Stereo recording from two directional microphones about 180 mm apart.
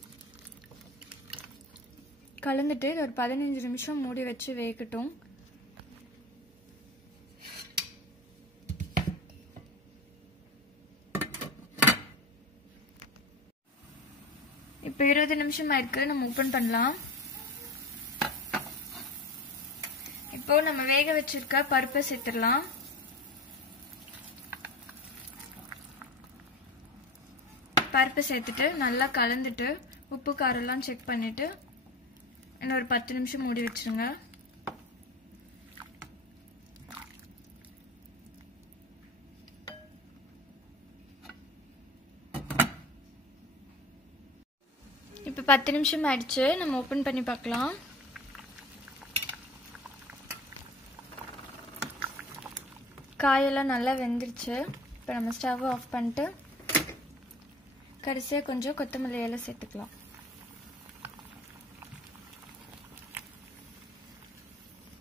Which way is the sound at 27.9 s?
55° left (ahead or behind).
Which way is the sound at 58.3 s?
20° left (ahead or behind).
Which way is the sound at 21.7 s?
50° left (ahead or behind).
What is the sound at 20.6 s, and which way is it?
A woman's voice, 55° left (ahead or behind).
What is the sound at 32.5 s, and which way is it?
A woman's voice, 60° left (ahead or behind).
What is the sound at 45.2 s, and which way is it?
A woman's voice, 10° left (ahead or behind).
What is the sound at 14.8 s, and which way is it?
A woman's voice, 45° left (ahead or behind).